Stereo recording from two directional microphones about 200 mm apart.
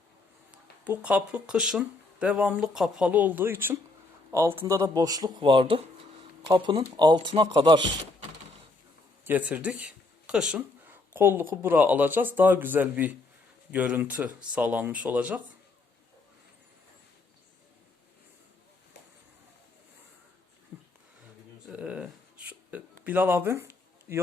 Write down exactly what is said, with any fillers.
Bu kapı kışın devamlı kapalı olduğu için altında da boşluk vardı. Kapının altına kadar getirdik. Kışın kolluğu buraya alacağız. Daha güzel bir görüntü sağlanmış olacak. Ee, şu, Bilal abi.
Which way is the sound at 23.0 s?
10° right (ahead or behind).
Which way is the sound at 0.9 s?
5° right (ahead or behind).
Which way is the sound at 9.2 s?
5° right (ahead or behind).